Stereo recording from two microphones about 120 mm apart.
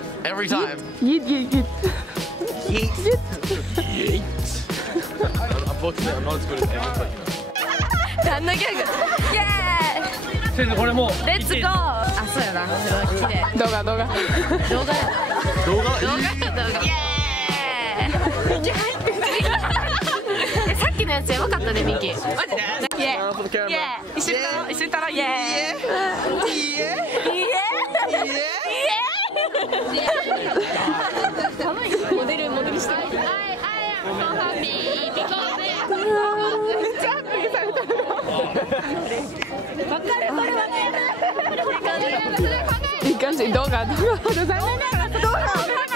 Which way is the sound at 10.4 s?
10° left (ahead or behind).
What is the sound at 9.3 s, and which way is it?
Music, 20° left (ahead or behind).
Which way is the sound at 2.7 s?
Centre (ahead or behind).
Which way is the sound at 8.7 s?
20° right (ahead or behind).